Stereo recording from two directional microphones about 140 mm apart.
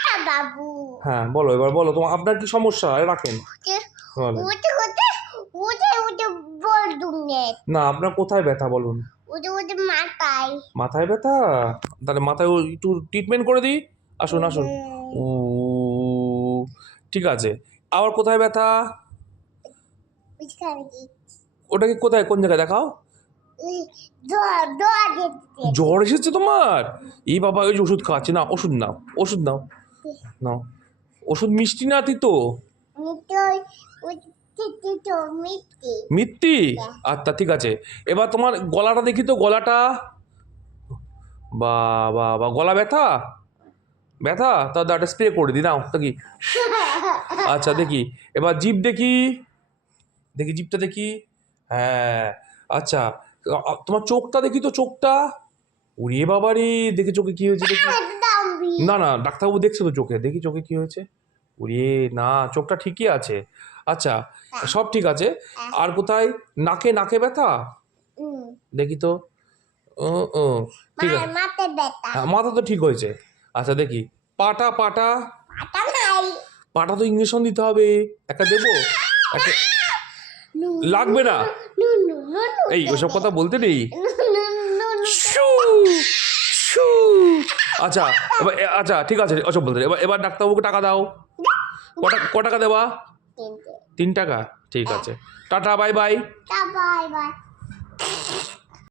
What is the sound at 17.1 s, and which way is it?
Speech, 35° right (ahead or behind).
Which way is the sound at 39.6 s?
35° right (ahead or behind).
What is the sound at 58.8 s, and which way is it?
Speech, 40° right (ahead or behind).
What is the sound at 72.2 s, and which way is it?
A man's voice, 35° right (ahead or behind).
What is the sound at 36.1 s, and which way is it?
Speech, 40° right (ahead or behind).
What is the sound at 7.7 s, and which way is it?
Speech, 25° right (ahead or behind).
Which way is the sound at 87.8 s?
40° right (ahead or behind).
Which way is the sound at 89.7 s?
40° right (ahead or behind).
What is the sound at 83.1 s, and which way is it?
Speech, 45° right (ahead or behind).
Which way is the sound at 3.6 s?
10° right (ahead or behind).